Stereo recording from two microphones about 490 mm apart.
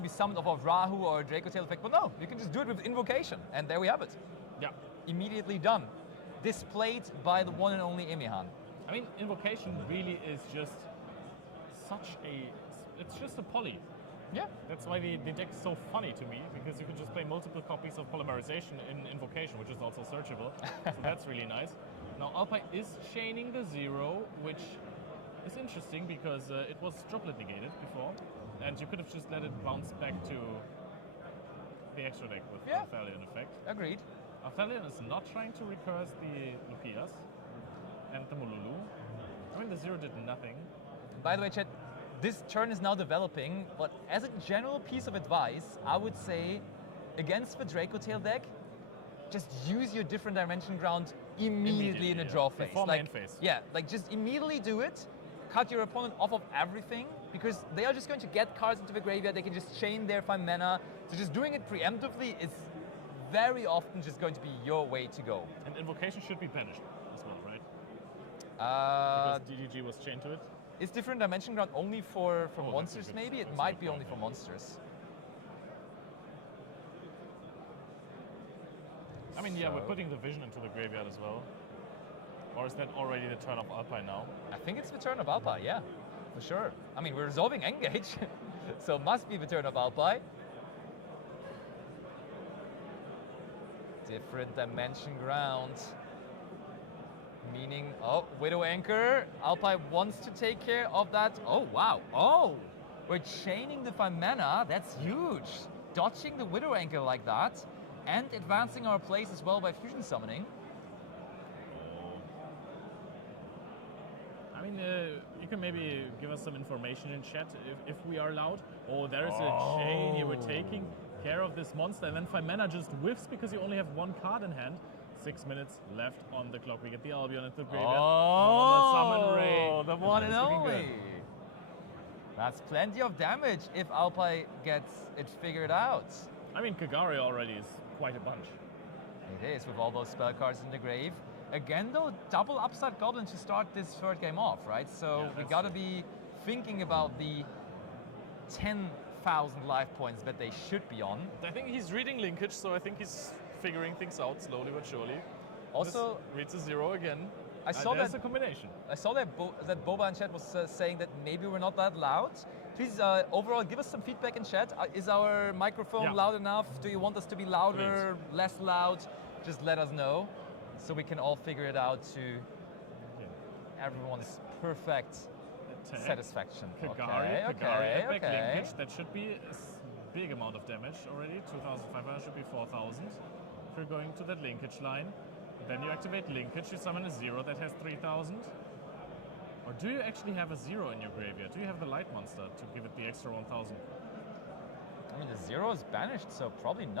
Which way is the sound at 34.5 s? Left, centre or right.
Right.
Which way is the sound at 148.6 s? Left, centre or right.
Left.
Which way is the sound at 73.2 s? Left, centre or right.
Left.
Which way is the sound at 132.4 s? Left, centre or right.
Left.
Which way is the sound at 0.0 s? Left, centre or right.
Left.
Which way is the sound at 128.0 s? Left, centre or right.
Left.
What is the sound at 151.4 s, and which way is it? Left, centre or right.
Speech, right.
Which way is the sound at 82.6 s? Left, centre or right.
Right.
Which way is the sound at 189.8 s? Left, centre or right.
Right.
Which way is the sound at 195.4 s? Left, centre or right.
Left.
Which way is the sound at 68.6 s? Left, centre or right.
Left.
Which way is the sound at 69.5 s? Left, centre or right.
Right.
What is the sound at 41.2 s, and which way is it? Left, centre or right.
Speech, left.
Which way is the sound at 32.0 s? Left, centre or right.
Right.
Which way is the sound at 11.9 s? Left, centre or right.
Right.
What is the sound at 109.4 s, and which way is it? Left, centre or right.
Speech, left.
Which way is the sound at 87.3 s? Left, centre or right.
Left.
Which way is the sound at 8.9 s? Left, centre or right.
Right.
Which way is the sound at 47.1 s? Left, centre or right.
Left.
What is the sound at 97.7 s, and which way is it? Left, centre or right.
A man's voice, left.